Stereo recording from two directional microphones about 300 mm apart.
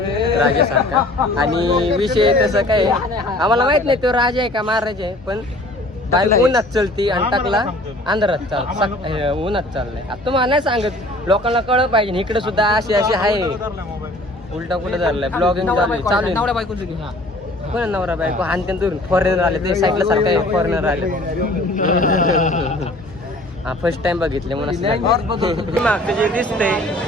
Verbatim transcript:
राजासारखा. आणि विषय तसं काय आम्हाला माहित नाही तो राजा आहे का महाराज आहे, पण बाईक उन्हात चलती आणि टाकला अंधारात चाल उन्हात चाललाय. आता तुम्हाला नाही सांगत, लोकांना कळलं पाहिजे इकडे सुद्धा असे असे आहे. उलटा कुठे झालाय ब्लॉगिंग चालू नवरा बायको कोण नवरा बायको हानते दुरून फॉरेनर आले ते साईडला सारखं फॉरेनर आले. हा फर्स्ट टाइम बघितले म्हणून मागचं जे दिसतंय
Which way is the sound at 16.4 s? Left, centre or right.
Centre.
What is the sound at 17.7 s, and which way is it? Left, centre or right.
A man's voice, centre.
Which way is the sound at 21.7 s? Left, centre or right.
Left.